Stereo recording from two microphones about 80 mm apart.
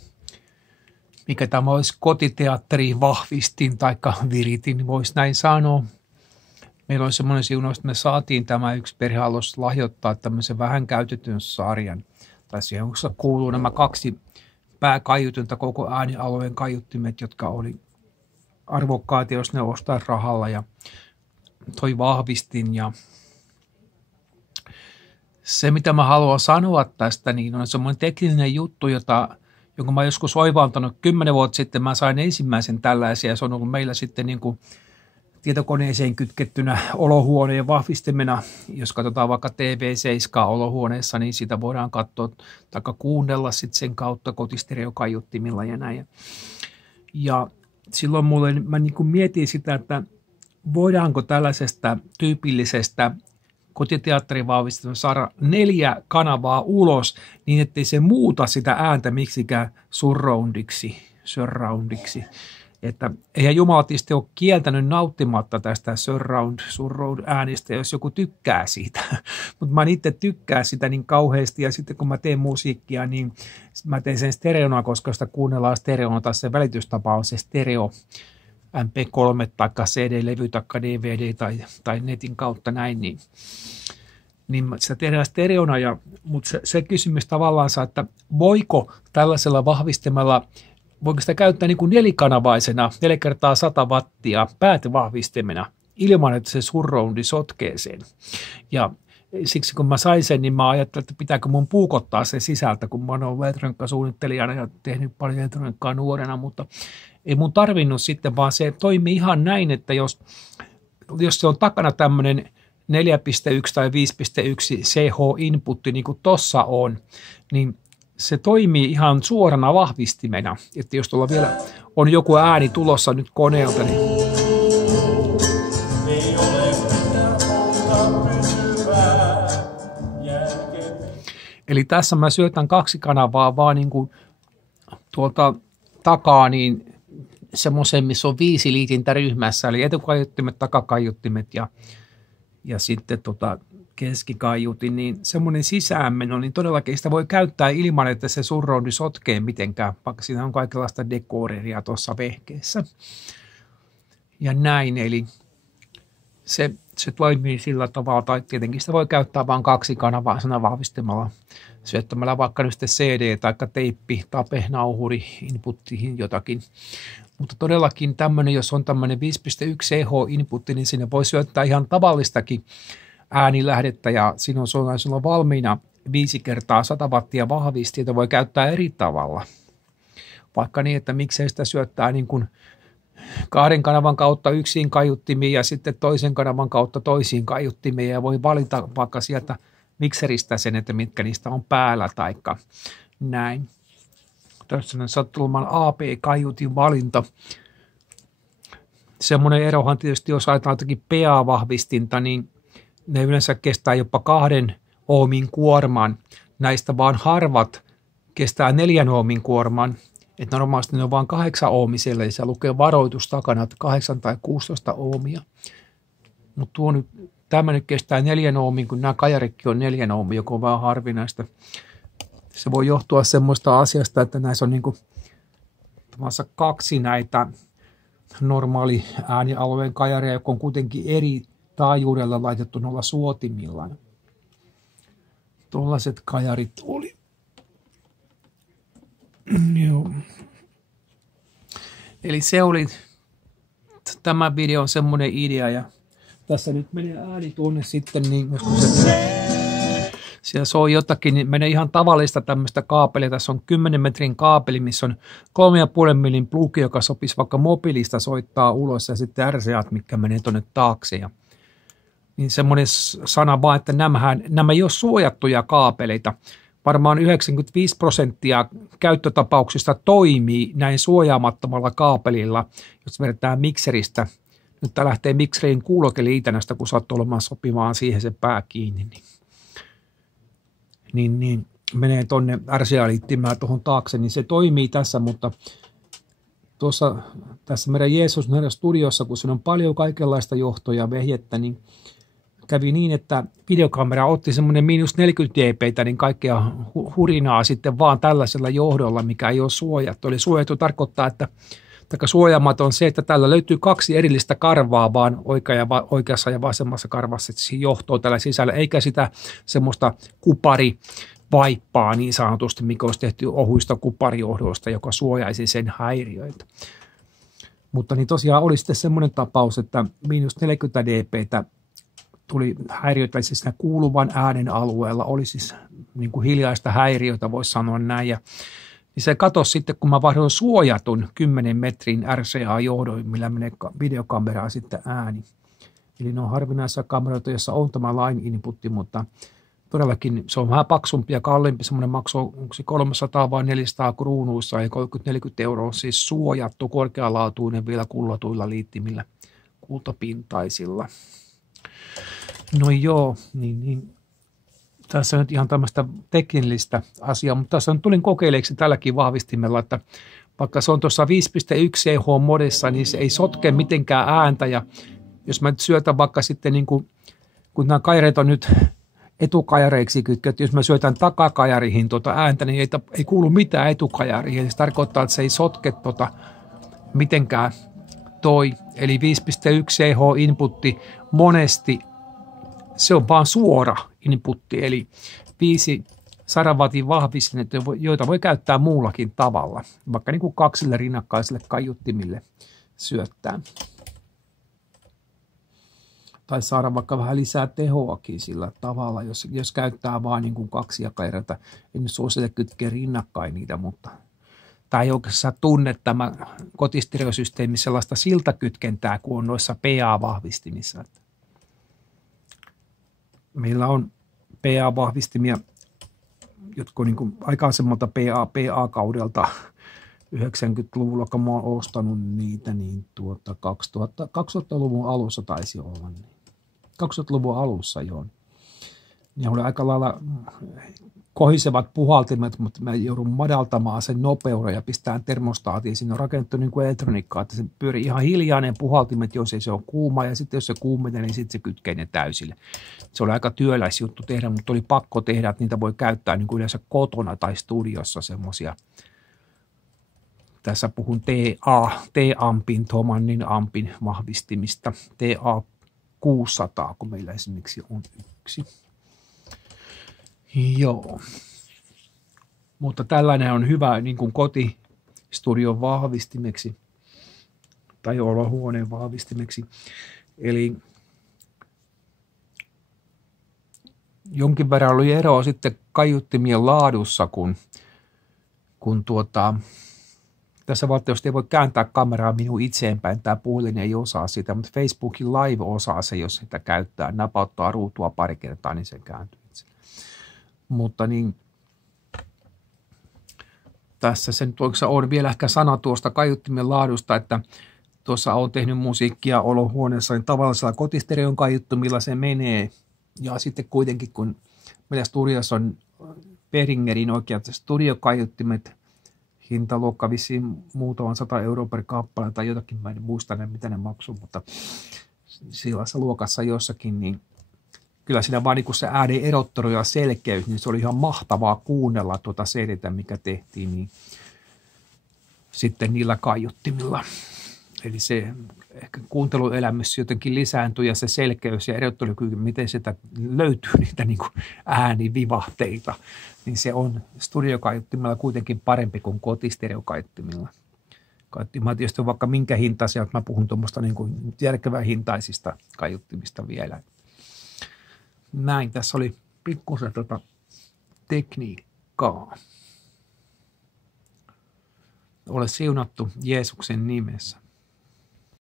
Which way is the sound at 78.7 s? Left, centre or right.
Centre.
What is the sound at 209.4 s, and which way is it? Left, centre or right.
Speech, centre.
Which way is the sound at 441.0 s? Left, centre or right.
Right.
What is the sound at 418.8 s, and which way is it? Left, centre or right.
Speech, right.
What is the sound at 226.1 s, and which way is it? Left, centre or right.
Speech, right.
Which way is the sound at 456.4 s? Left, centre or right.
Right.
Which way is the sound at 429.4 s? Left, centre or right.
Right.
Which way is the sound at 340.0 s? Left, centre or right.
Centre.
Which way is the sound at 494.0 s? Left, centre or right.
Centre.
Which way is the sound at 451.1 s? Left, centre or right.
Centre.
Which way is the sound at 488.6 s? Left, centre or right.
Right.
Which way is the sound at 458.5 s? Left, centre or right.
Right.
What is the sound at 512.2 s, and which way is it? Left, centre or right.
Speech, right.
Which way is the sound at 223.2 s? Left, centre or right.
Right.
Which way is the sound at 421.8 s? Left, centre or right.
Right.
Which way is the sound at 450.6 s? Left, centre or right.
Centre.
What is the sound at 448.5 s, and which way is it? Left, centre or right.
Speech, centre.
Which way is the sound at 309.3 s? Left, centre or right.
Centre.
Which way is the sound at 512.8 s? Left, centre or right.
Right.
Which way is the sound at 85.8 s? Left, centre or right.
Centre.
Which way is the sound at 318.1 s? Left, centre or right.
Right.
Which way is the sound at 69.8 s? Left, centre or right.
Right.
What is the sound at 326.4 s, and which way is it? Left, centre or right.
Speech, right.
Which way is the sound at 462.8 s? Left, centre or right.
Centre.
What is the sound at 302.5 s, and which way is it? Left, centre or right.
Speech, centre.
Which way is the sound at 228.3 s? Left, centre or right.
Right.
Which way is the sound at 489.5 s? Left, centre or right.
Right.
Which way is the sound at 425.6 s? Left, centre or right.
Right.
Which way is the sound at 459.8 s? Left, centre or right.
Right.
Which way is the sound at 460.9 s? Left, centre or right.
Centre.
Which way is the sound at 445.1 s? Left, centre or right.
Centre.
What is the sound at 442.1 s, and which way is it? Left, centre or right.
Speech, centre.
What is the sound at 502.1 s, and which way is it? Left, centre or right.
Speech, right.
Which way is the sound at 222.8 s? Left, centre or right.
Right.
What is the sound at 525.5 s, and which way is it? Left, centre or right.
Speech, right.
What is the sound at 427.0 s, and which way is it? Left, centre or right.
Speech, right.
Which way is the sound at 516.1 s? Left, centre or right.
Right.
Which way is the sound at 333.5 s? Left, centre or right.
Right.